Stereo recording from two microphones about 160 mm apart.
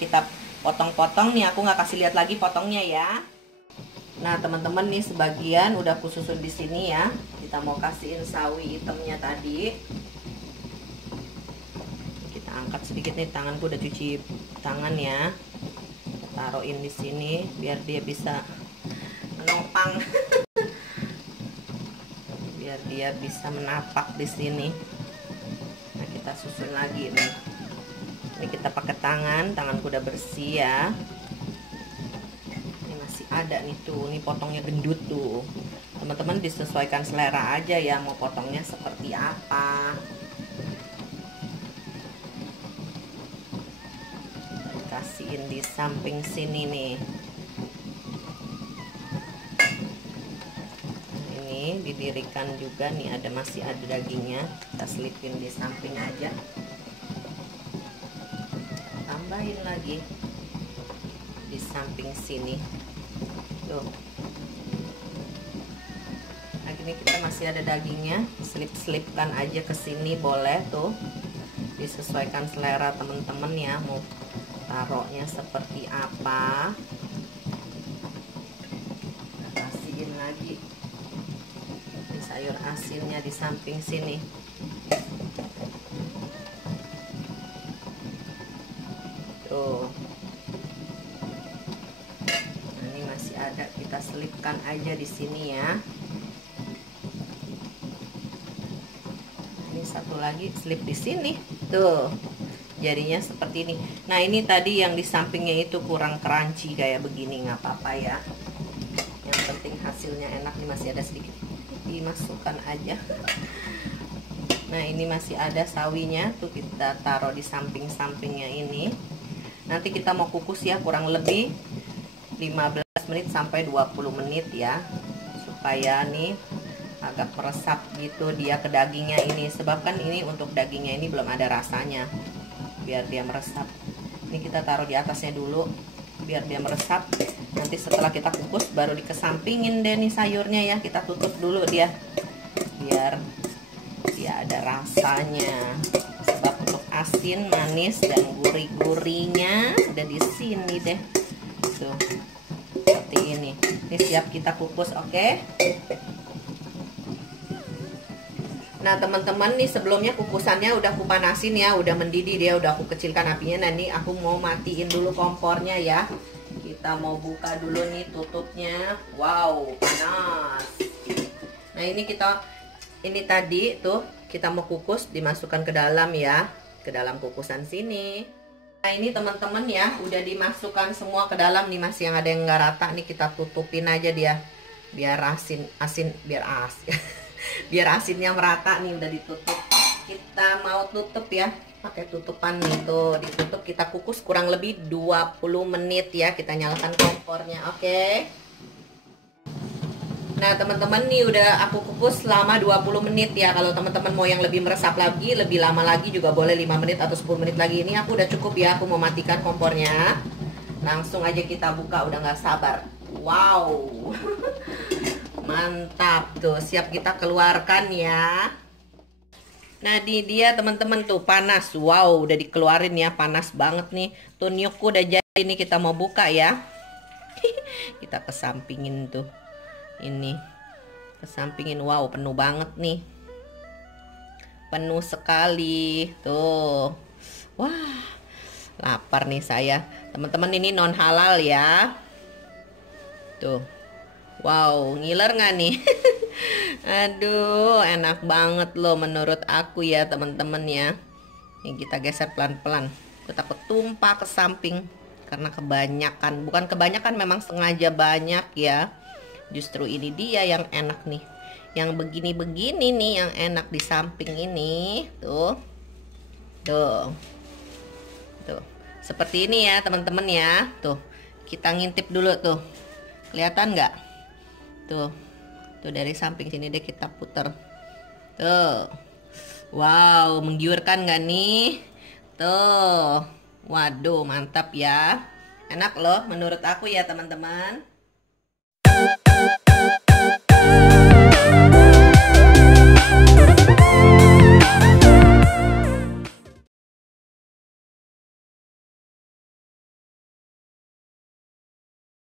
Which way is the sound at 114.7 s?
60° right (ahead or behind).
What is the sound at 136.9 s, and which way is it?
Speech, 55° right (ahead or behind).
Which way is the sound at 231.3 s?
45° left (ahead or behind).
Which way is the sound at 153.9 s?
50° right (ahead or behind).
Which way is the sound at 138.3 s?
55° right (ahead or behind).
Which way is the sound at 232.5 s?
45° left (ahead or behind).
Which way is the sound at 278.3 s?
50° left (ahead or behind).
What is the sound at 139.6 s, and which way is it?
A woman's voice, 60° right (ahead or behind).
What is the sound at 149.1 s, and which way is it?
A woman's voice, 55° right (ahead or behind).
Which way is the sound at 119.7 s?
60° right (ahead or behind).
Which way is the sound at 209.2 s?
65° right (ahead or behind).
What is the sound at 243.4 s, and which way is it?
A woman's voice, 50° left (ahead or behind).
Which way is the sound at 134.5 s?
55° right (ahead or behind).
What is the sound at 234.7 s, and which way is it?
Speech, 40° left (ahead or behind).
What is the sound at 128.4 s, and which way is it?
Speech, 60° right (ahead or behind).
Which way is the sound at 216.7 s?
60° right (ahead or behind).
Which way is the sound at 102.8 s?
55° right (ahead or behind).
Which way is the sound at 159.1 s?
65° right (ahead or behind).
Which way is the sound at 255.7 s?
55° left (ahead or behind).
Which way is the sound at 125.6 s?
60° right (ahead or behind).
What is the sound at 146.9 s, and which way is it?
Speech, 55° right (ahead or behind).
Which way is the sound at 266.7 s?
50° left (ahead or behind).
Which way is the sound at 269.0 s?
55° left (ahead or behind).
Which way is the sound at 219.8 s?
55° left (ahead or behind).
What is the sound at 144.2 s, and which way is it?
A woman's voice, 55° right (ahead or behind).